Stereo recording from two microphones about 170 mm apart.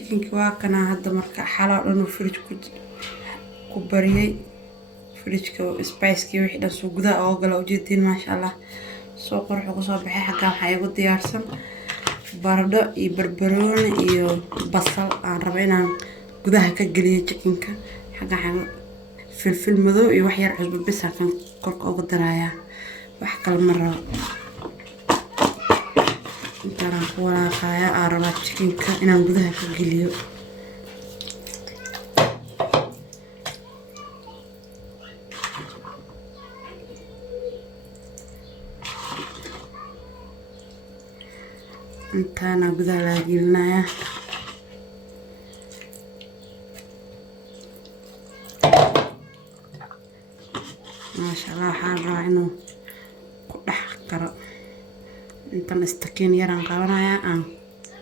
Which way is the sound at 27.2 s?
65° right (ahead or behind).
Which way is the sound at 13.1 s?
45° right (ahead or behind).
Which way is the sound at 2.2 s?
50° right (ahead or behind).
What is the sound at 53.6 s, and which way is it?
Dog, 70° right (ahead or behind).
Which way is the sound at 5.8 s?
75° right (ahead or behind).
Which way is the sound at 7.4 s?
75° right (ahead or behind).